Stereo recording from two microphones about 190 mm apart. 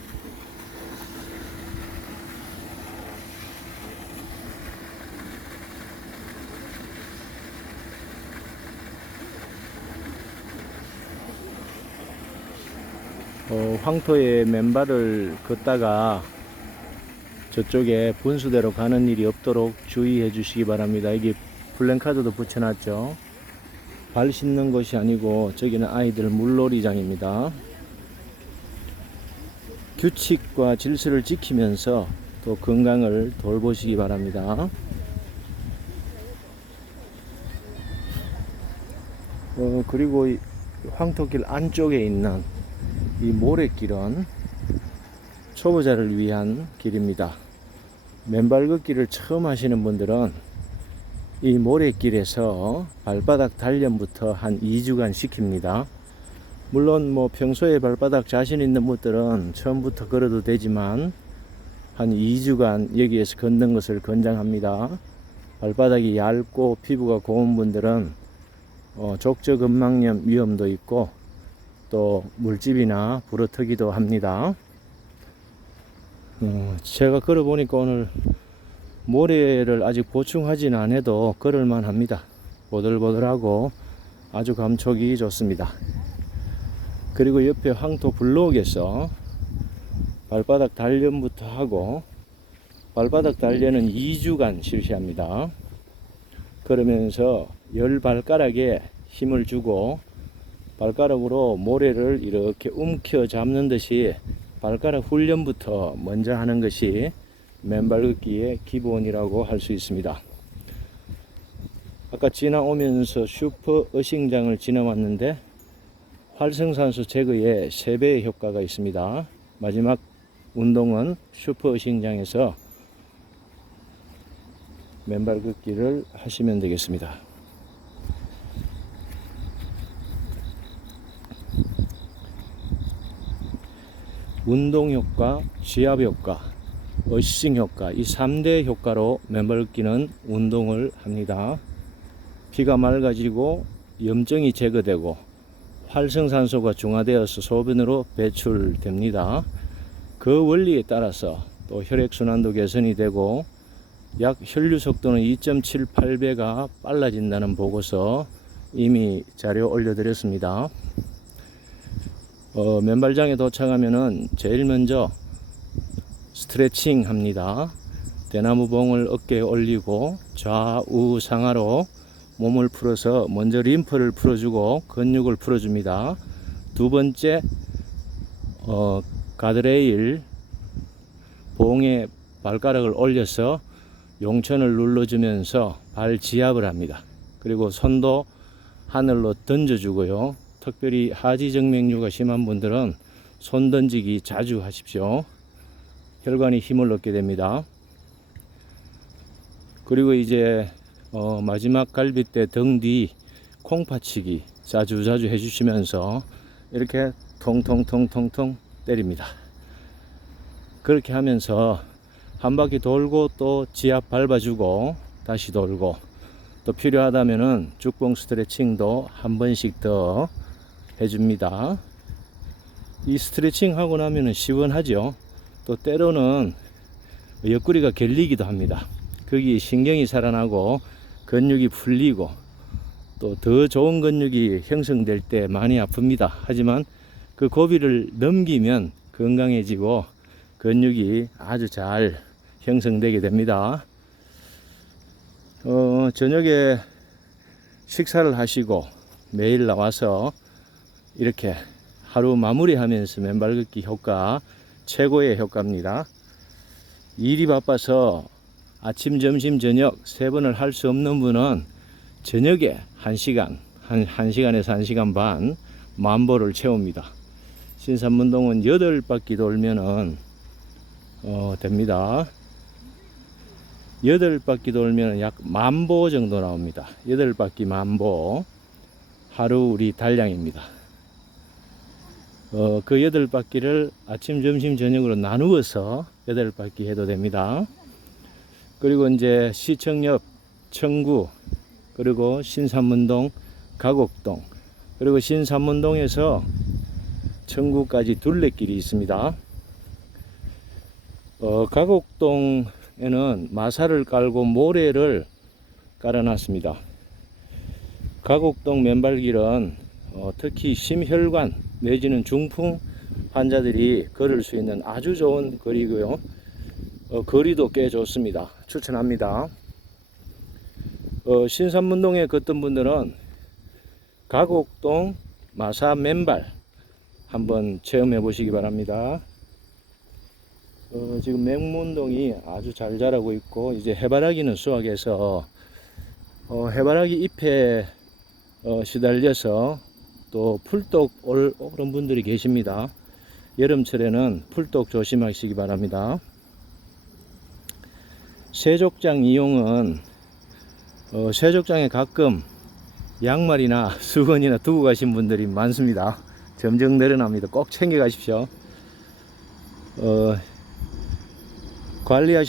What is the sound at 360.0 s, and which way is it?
Speech, 30° right (ahead or behind).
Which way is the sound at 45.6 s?
25° right (ahead or behind).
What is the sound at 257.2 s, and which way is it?
Speech, 25° right (ahead or behind).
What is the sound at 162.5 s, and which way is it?
Speech, 30° right (ahead or behind).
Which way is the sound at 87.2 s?
25° right (ahead or behind).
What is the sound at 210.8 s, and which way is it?
Speech, 25° right (ahead or behind).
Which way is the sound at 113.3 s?
35° right (ahead or behind).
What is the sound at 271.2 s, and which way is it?
Speech, 35° right (ahead or behind).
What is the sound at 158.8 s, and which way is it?
Speech, 30° right (ahead or behind).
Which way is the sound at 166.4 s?
25° right (ahead or behind).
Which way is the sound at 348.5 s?
30° right (ahead or behind).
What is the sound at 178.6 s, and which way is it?
Speech, 25° right (ahead or behind).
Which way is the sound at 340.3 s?
30° right (ahead or behind).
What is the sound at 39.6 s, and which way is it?
Speech, 15° right (ahead or behind).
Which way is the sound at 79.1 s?
30° right (ahead or behind).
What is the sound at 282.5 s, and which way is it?
Speech, 30° right (ahead or behind).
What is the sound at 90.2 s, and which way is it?
Speech, 30° right (ahead or behind).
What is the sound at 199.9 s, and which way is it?
Speech, 30° right (ahead or behind).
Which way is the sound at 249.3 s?
25° right (ahead or behind).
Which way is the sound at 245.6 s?
25° right (ahead or behind).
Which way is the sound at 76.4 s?
25° right (ahead or behind).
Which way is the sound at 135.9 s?
30° right (ahead or behind).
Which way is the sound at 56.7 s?
30° right (ahead or behind).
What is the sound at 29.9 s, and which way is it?
Speech, 30° right (ahead or behind).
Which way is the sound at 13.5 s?
5° right (ahead or behind).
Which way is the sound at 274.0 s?
30° right (ahead or behind).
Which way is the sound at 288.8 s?
30° right (ahead or behind).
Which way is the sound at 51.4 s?
20° right (ahead or behind).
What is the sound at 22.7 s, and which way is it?
Speech, 15° right (ahead or behind).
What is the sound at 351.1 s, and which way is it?
Speech, 30° right (ahead or behind).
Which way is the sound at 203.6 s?
30° right (ahead or behind).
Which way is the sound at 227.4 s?
30° right (ahead or behind).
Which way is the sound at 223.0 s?
25° right (ahead or behind).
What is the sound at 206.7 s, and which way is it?
Speech, 20° right (ahead or behind).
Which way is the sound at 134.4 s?
35° right (ahead or behind).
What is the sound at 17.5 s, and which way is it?
Speech, 10° right (ahead or behind).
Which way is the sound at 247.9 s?
20° right (ahead or behind).